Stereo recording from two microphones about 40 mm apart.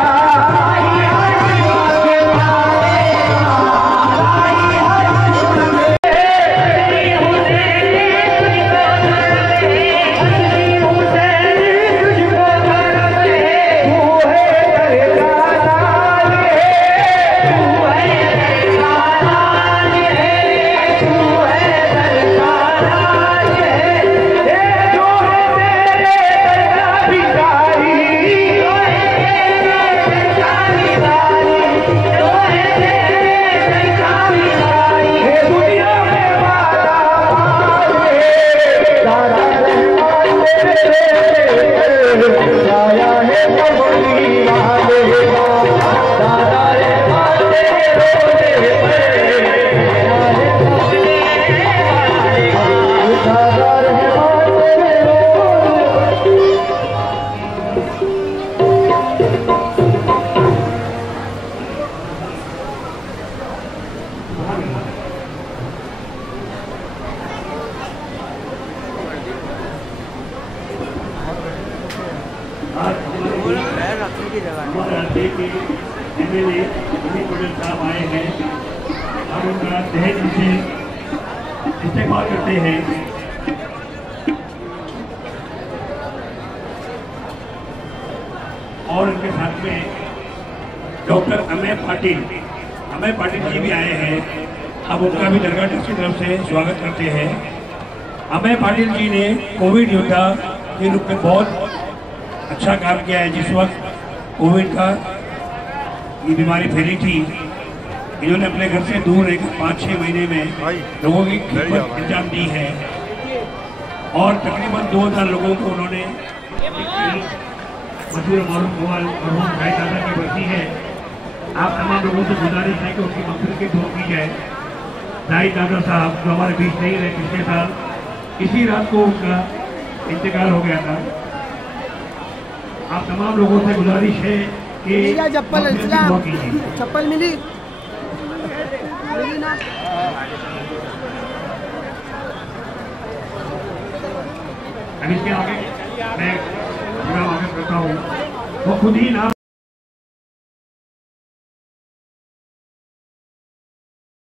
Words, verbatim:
और उनके साथ में डॉक्टर अमेय पाटिल अमेय पाटिल जी भी आए हैं। अब उनका भी दरगाह ट्रस्ट की तरफ से स्वागत करते हैं। अमेय पाटिल जी ने कोविड योद्धा के रूप में बहुत अच्छा काम किया है। जिस वक्त कोविड का ये बीमारी फैली थी, इन्होंने अपने घर से दूर रहकर पाँच छः महीने में लोगों की खिदमत अंजाम दी है और तकरीबन दो हज़ार लोगों को उन्होंने मशहूर मरहूम भाई दादा की बरसी है। आप तमाम लोगों से गुजारिश है कि उनकी मकसद की दुआ की जाए। दाई दादा साहब जो हमारे बीच नहीं रहे, पिछले साल इसी रात को उनका इंतकाल हो गया था। आप तमाम लोगों से गुजारिश है कि चप्पल चप्पल मिली मिली ना अब इसके आगे मैं आगे करता हूँ वो खुद ही ना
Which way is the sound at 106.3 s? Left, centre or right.
Centre.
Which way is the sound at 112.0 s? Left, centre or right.
Centre.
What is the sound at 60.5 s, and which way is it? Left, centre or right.
Music, centre.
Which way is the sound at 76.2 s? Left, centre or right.
Centre.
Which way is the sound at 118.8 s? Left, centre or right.
Centre.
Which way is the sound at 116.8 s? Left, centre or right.
Right.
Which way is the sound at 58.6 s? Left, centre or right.
Centre.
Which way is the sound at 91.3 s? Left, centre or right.
Centre.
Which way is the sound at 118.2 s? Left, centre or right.
Centre.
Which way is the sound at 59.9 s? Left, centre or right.
Centre.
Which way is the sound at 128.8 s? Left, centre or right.
Centre.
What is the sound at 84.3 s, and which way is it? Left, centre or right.
Music, centre.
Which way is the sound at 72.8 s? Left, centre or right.
Centre.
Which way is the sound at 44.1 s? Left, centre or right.
Centre.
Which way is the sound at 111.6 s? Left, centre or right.
Right.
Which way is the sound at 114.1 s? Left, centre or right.
Centre.